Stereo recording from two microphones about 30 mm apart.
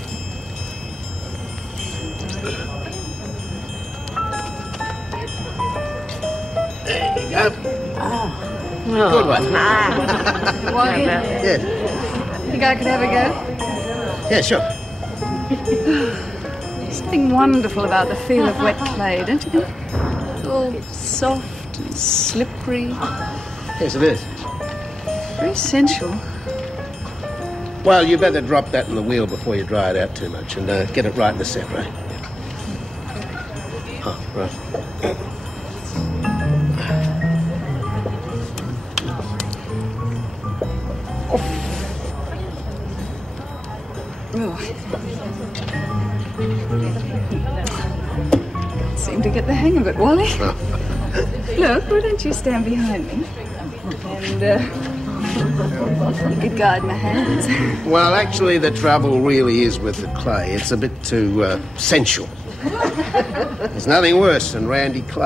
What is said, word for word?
There you go. Oh. Good one. Well, good. You guys could have a go? Yeah, sure. Something wonderful about the feel of wet clay, don't you think? It's all soft and slippery. Yes, it is. Very sensual. Well, you better drop that in the wheel before you dry it out too much and uh, get it right in the centre, eh? Oh, right. Oh. Can't seem to get the hang of it, Wally. Look, why don't you stand behind me? And, uh, you could guide my hands. Well, actually, the trouble really is with the clay. It's a bit too uh, sensual. There's nothing worse than Randy Clay.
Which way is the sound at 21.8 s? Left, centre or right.
Left.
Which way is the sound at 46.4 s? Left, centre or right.
Centre.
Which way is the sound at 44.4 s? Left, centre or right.
Left.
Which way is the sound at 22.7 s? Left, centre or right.
Centre.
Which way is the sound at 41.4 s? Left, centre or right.
Centre.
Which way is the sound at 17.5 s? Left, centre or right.
Centre.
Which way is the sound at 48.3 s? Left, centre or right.
Left.